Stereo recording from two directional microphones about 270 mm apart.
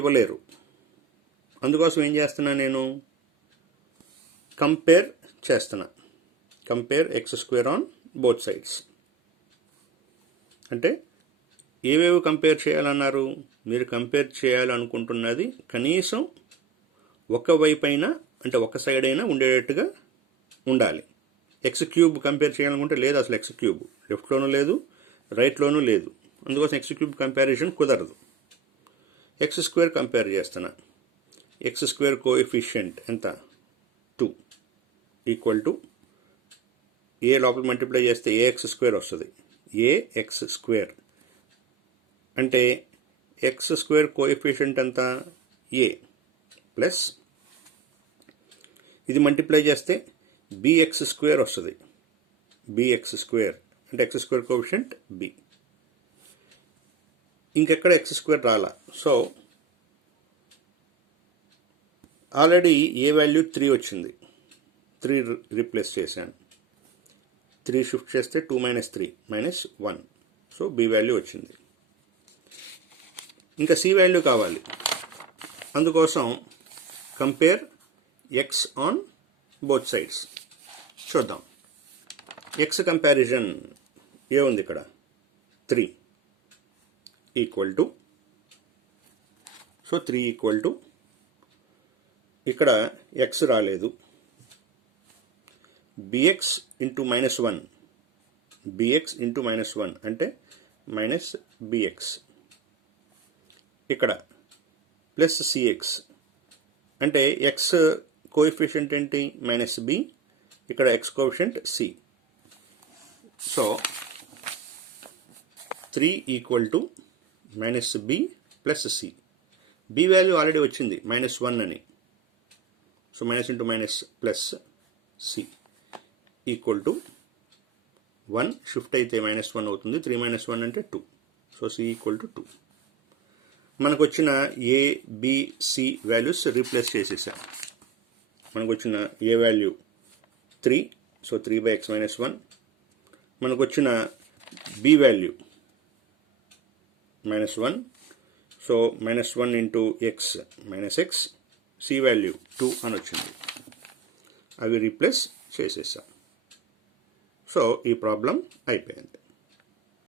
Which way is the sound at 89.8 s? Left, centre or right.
Centre.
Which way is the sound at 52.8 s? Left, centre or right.
Centre.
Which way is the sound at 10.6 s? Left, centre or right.
Centre.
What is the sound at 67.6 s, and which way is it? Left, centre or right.
Speech, centre.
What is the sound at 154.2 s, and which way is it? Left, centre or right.
Speech, centre.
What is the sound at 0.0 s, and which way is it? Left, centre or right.
Speech, centre.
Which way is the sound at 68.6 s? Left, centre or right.
Centre.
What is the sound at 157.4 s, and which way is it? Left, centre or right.
Speech, centre.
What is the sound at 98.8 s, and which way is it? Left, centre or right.
Speech, centre.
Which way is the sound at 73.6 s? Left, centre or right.
Centre.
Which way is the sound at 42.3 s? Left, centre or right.
Centre.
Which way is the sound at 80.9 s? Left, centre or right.
Centre.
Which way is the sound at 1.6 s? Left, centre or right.
Centre.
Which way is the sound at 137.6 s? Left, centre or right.
Centre.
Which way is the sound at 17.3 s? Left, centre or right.
Centre.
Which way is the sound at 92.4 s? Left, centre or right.
Centre.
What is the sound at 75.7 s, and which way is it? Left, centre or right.
Speech, centre.